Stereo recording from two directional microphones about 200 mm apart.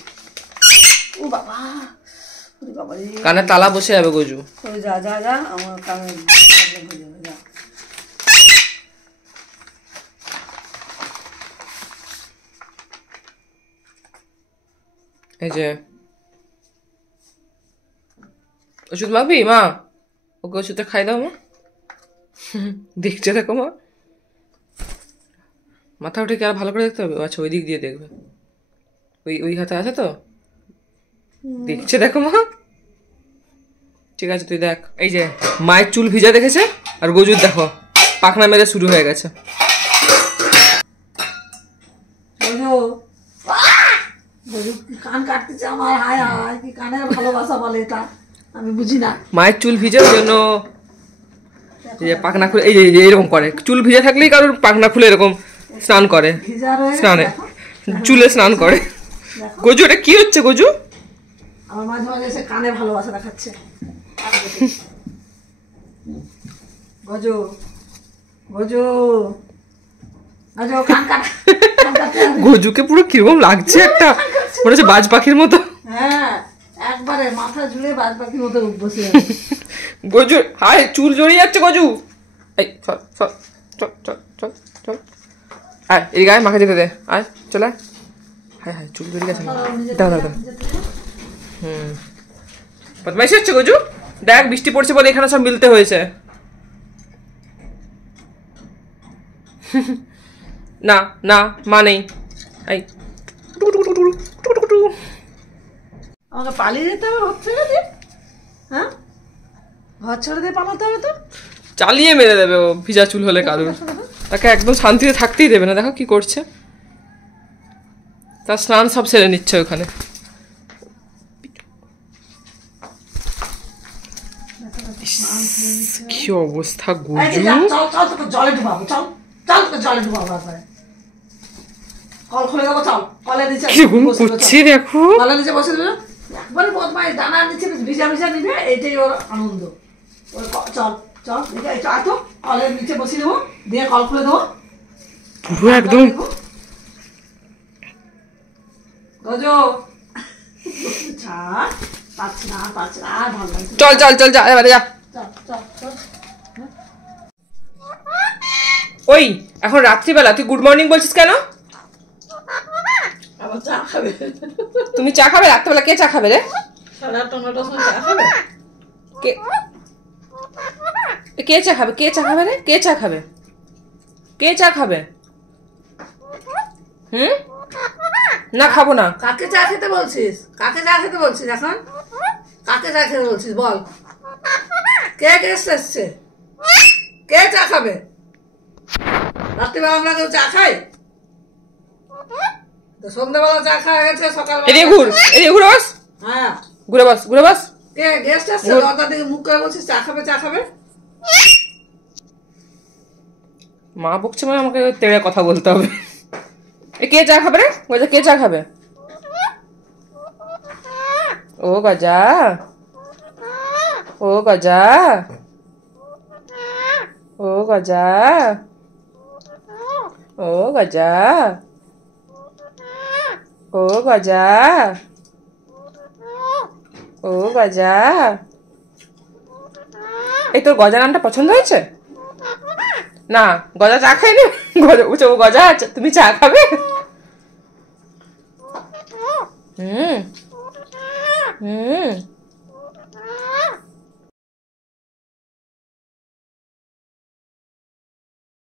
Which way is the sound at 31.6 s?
10° right (ahead or behind).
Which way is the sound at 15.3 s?
Centre (ahead or behind).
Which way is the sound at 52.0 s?
5° right (ahead or behind).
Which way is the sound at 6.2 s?
10° right (ahead or behind).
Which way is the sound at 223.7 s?
15° right (ahead or behind).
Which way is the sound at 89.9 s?
10° right (ahead or behind).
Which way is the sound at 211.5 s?
15° right (ahead or behind).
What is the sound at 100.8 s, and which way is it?
Speech, 5° right (ahead or behind).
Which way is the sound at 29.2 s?
10° right (ahead or behind).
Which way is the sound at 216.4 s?
30° left (ahead or behind).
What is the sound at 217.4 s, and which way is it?
Speech, 15° right (ahead or behind).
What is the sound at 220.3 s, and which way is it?
Speech, 15° right (ahead or behind).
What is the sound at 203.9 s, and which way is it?
Speech, 10° right (ahead or behind).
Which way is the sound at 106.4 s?
10° left (ahead or behind).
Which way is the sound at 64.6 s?
10° right (ahead or behind).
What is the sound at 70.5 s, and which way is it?
Speech, 10° right (ahead or behind).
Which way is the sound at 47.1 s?
20° right (ahead or behind).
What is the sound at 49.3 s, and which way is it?
Speech, 10° right (ahead or behind).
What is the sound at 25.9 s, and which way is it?
Speech, 5° right (ahead or behind).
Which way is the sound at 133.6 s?
5° right (ahead or behind).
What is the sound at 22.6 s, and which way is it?
Speech, centre (ahead or behind).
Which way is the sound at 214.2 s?
15° right (ahead or behind).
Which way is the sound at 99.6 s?
5° right (ahead or behind).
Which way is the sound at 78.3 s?
Centre (ahead or behind).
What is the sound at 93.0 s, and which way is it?
Speech, 5° right (ahead or behind).